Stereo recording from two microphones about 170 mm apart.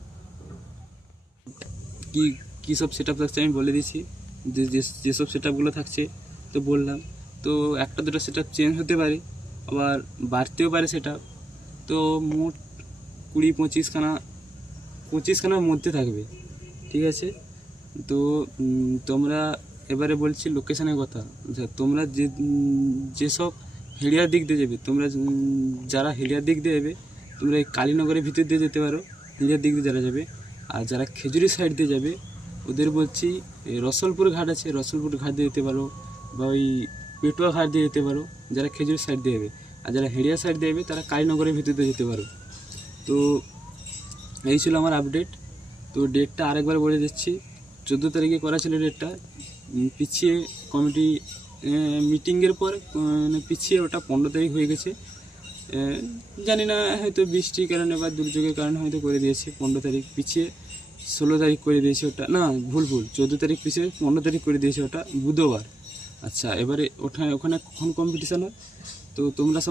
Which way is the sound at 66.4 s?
5° right (ahead or behind).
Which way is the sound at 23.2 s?
5° right (ahead or behind).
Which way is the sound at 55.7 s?
5° right (ahead or behind).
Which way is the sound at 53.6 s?
10° right (ahead or behind).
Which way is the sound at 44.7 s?
5° right (ahead or behind).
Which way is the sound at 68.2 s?
10° right (ahead or behind).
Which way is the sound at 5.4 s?
10° right (ahead or behind).